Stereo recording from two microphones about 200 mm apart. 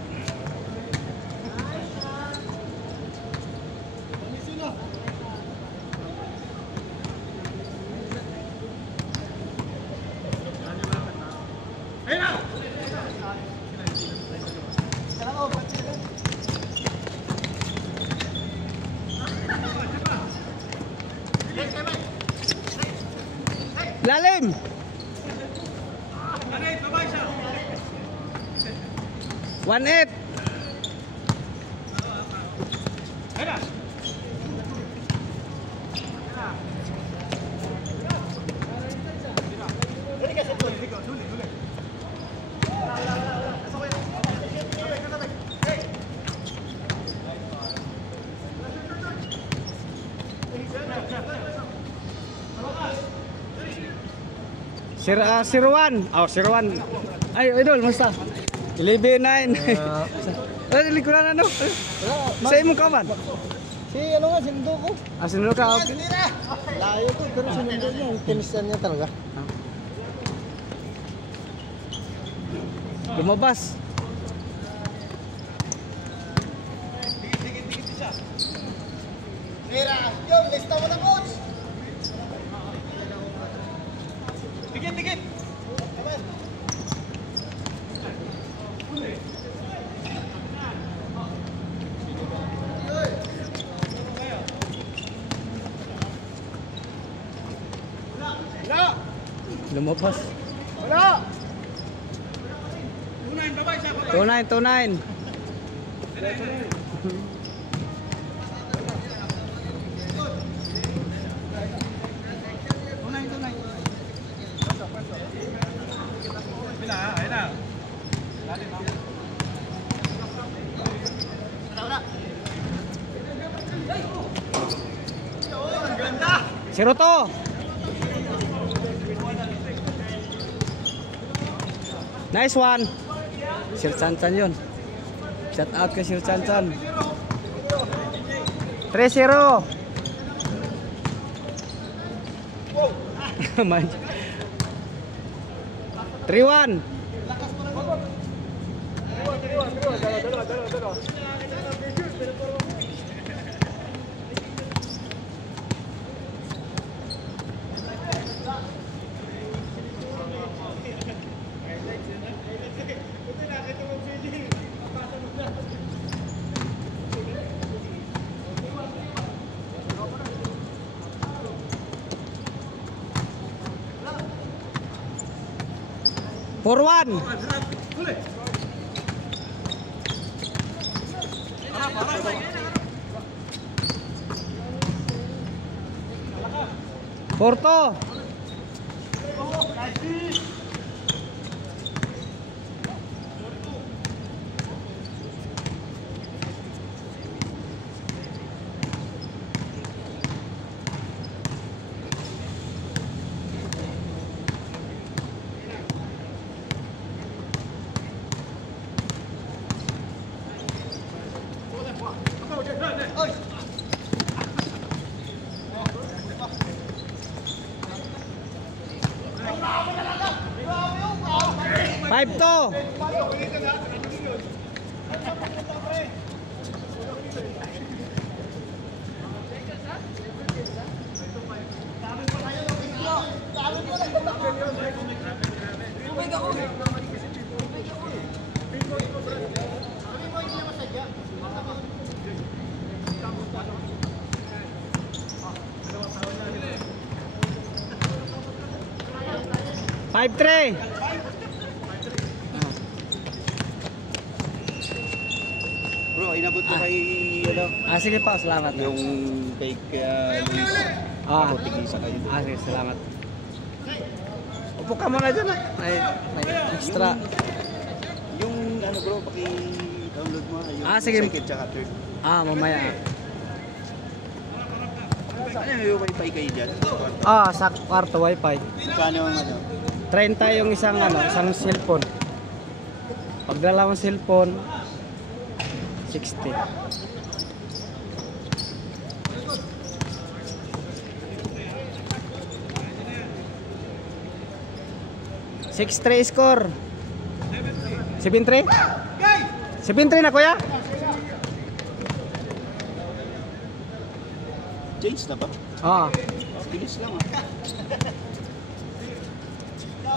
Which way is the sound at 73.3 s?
45° left (ahead or behind).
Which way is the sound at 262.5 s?
40° right (ahead or behind).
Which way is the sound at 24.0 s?
40° left (ahead or behind).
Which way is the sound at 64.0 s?
30° right (ahead or behind).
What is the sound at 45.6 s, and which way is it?
Basketball bounce, 10° left (ahead or behind).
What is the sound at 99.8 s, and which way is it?
Speech, 45° left (ahead or behind).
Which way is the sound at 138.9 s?
Centre (ahead or behind).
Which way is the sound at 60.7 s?
45° left (ahead or behind).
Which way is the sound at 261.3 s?
35° right (ahead or behind).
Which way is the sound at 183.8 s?
50° left (ahead or behind).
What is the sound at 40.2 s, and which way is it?
Basketball bounce, 40° left (ahead or behind).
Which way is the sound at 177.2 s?
15° right (ahead or behind).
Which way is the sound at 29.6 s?
45° left (ahead or behind).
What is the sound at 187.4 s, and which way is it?
Speech, 40° right (ahead or behind).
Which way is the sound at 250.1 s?
35° right (ahead or behind).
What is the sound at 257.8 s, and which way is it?
Speech, 35° left (ahead or behind).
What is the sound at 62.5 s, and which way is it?
Speech, 40° left (ahead or behind).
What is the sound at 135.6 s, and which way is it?
Speech, 40° left (ahead or behind).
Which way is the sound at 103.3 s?
50° right (ahead or behind).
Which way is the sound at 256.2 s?
35° right (ahead or behind).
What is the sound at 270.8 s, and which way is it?
A man's voice, 45° left (ahead or behind).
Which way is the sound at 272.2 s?
45° left (ahead or behind).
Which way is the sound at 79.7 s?
45° left (ahead or behind).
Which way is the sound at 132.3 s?
40° left (ahead or behind).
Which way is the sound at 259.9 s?
45° right (ahead or behind).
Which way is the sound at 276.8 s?
15° right (ahead or behind).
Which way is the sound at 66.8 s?
35° right (ahead or behind).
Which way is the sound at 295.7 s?
40° left (ahead or behind).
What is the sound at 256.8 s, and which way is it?
Speech, 35° right (ahead or behind).